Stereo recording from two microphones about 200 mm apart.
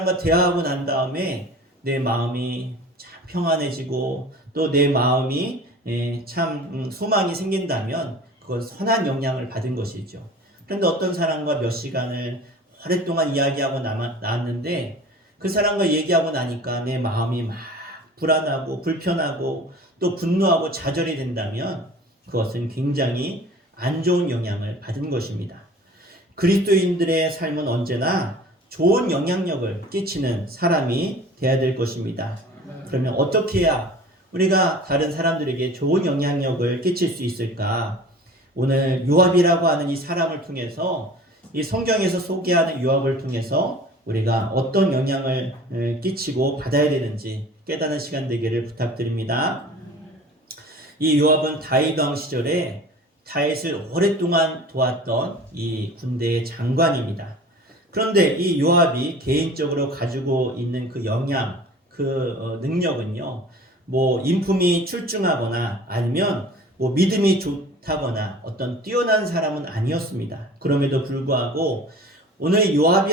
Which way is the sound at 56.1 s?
50° right (ahead or behind).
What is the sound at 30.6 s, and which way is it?
A man's voice, 50° right (ahead or behind).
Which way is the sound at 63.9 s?
50° right (ahead or behind).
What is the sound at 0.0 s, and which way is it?
Speech, 50° right (ahead or behind).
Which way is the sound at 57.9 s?
50° right (ahead or behind).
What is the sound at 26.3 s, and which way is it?
A man's voice, 50° right (ahead or behind).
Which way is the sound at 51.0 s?
50° right (ahead or behind).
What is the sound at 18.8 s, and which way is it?
A man's voice, 50° right (ahead or behind).